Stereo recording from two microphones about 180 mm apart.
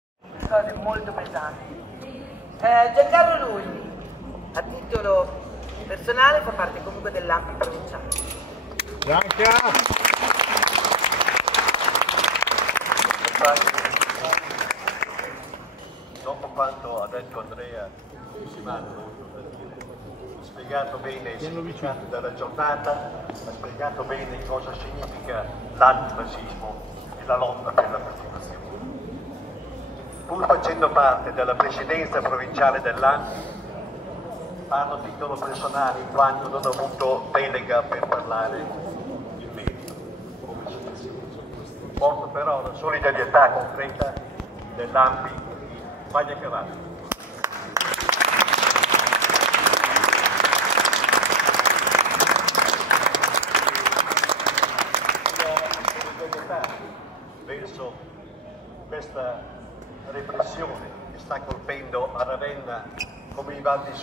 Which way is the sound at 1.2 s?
Centre (ahead or behind).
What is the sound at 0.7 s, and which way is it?
Speech, 10° right (ahead or behind).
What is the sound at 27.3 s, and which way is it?
Speech, 5° left (ahead or behind).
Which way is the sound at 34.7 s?
Centre (ahead or behind).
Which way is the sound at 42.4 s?
10° right (ahead or behind).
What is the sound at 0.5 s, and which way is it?
Speech, 10° left (ahead or behind).